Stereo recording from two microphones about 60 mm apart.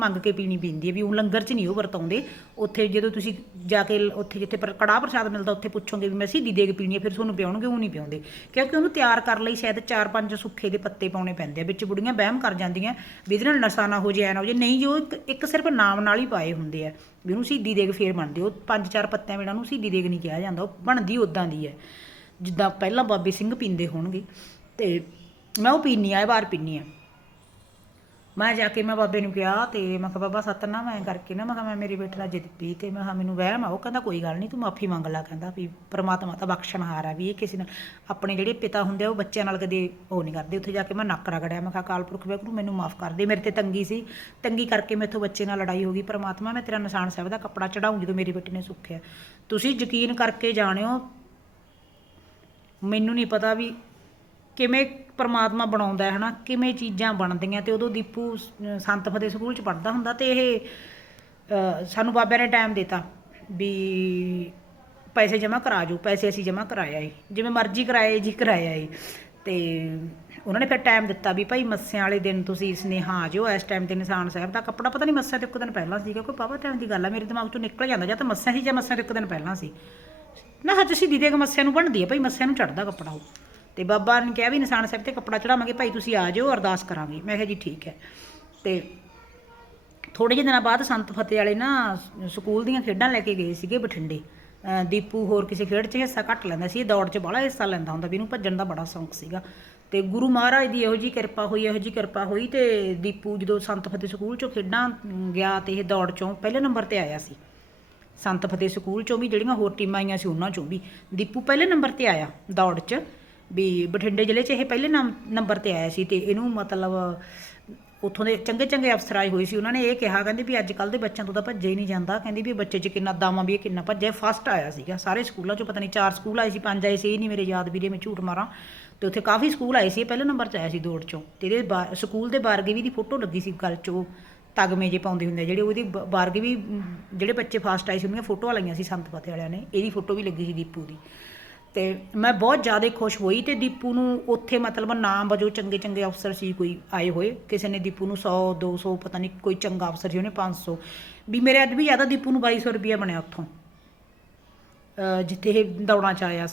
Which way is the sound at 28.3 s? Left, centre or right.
Left.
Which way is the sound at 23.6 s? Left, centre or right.
Left.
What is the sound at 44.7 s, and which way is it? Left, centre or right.
A woman's voice, left.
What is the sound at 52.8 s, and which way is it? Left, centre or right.
A woman's voice, left.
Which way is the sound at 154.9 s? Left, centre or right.
Left.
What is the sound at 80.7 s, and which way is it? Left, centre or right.
A woman's voice, left.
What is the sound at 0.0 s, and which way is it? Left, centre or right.
Speech, left.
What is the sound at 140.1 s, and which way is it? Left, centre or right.
A man's voice, left.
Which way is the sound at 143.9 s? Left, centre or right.
Left.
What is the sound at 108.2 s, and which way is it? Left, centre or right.
Speech, left.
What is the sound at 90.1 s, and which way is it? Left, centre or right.
Speech, left.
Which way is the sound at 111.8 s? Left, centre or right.
Left.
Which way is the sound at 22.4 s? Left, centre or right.
Left.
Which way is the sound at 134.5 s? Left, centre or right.
Left.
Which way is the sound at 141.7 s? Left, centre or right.
Left.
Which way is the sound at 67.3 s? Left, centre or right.
Left.